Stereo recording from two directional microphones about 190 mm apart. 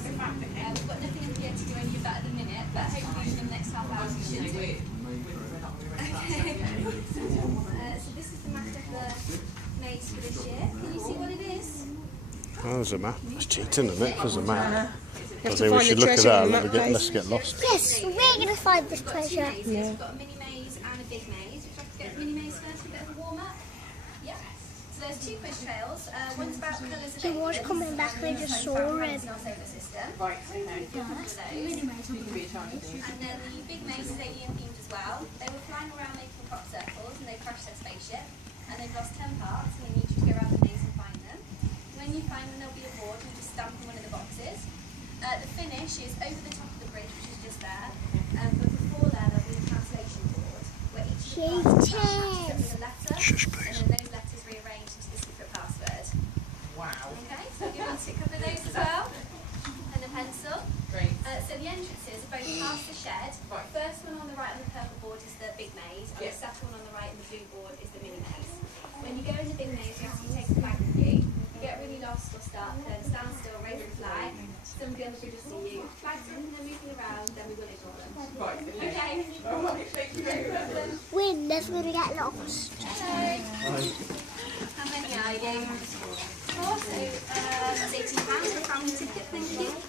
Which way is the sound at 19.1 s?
Centre (ahead or behind).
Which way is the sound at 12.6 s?
10° right (ahead or behind).